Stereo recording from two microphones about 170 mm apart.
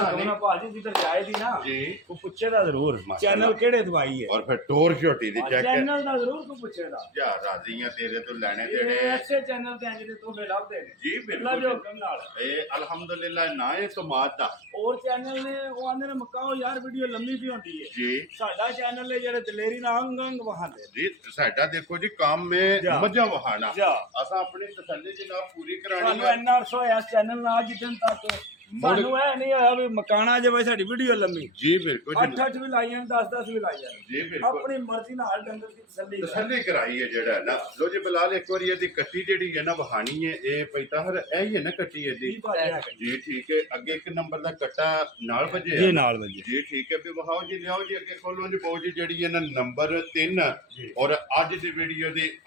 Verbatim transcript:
ਉਹਨਾਂ ਭਾਜੀ ਜਿੱਧਰ ਜਾਏ ਦੀ ਨਾ ਤੂੰ ਪੁੱਛੇਦਾ ਜ਼ਰੂਰ ਚੈਨਲ ਕਿਹੜੇ ਦਵਾਈ ਹੈ ਔਰ ਫਿਰ ਟੋਰ ਝੋਟੀ ਦੀ ਚੈੱਕ ਚੈਨਲ ਦਾ ਜ਼ਰੂਰ ਤੂੰ ਪੁੱਛੇਦਾ ਯਾ ਰਾਜ਼ੀਆਂ ਤੇਰੇ ਤੋਂ ਲੈਣੇ ਦੇਣੇ ਐਸੇ ਚੈਨਲ ਤੇ ਜਿਹੜੇ ਤੂੰ ਲੱਭਦੇ ਨੇ ਜੀ ਬਿਲਕੁਲ ਜੋ ਕੰਮ ਨਾਲ ਇਹ ਅਲਹਮਦੁਲਿਲਾ ਨਾ ਇਹ ਸਮਾਦ ਦਾ ਹੋਰ ਚੈਨਲ ਨੇ ਉਹ ਆਂਦੇ ਨੇ ਮਕਾਓ ਯਾਰ ਵੀਡੀਓ ਲੰਮੀ ਵੀ ਹੁੰਦੀ ਹੈ ਜੀ ਸਾਡਾ ਚੈਨਲ ਹੈ ਜਿਹੜੇ ਦਲੇਰੀ ਨਾਲ ਅੰਗ ਅੰਗ ਵਹਾਉਂਦੇ ਜੀ ਸਾਡਾ ਦੇਖੋ ਜੀ ਕੰਮ ਮੇ ਮੱਝਾਂ ਵਹਾਣਾ ਅਸਾਂ ਆਪਣੀ ਤਸੱਲੀ ਜਨਾਬ ਪੂਰੀ ਕਰਾਣੀ ਸਾਨੂੰ ਇੰਨਾ ਅਰਸਾ ਇਸ ਚੈਨਲ ਨਾਲ ਜਿੱਦਨ ਤੱਕ ਸਾਨੂੰ ਇਹ ਨਹੀਂ ਹੋਇਆ ਵੀ ਮਕਾਨਾ ਜਿਵੇਂ ਸਾਡੀ ਵੀਡੀਓ ਲੰਮੀ ਜੀ ਬਿਲਕੁਲ ਜੀ ਅੱਠ ਅੱਠ ਵੀ ਲਾਈਆਂ ਦਸ ਦਸ ਵੀ ਲਾਈਆਂ ਜੀ ਬਿਲਕੁਲ ਆਪਣੀ ਮਰਜ਼ੀ ਨਾਲ ਡੰਗਰ ਦੀ ਤਸੱਲੀ ਤਸੱਲੀ ਕਰਾਈ ਹੈ ਜਿਹੜਾ ਨਾ ਲੋ ਜੀ ਬਿਲਾਲ ਇੱਕ ਵਾਰੀ ਇਹਦੀ ਕੱਟੀ ਜਿਹੜੀ ਹੈ ਨਾ ਵਹਾਣੀ ਹੈ ਇਹ ਪੈਤਾ ਹਰ ਇਹ ਹੀ ਹੈ ਨਾ ਕੱਟੀ ਇਹਦੀ ਜੀ ਠੀਕ ਹੈ ਅੱਗੇ ਇੱਕ ਨੰਬਰ ਦਾ ਕੱਟਾ ਨਾਲ ਵੱਜੇ ਜੀ ਨਾਲ ਵੱਜੇ ਜੀ ਠੀਕ ਹੈ ਵੀ ਵਹਾਓ ਜੀ ਲਿਆਓ ਜੀ ਅੱਗੇ ਖੋਲੋ ਜੀ ਬਹੁਤ ਜੀ ਜਿਹੜੀ ਹੈ ਨਾ ਨੰਬਰ ਤਿੰਨ ਔਰ ਅੱਜ ਦੀ ਵੀਡੀਓ ਦੀ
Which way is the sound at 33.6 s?
60° right (ahead or behind).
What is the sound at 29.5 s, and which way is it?
A man's voice, 40° right (ahead or behind).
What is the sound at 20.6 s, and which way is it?
A man's voice, 75° right (ahead or behind).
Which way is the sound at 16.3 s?
40° right (ahead or behind).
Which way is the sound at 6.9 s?
45° right (ahead or behind).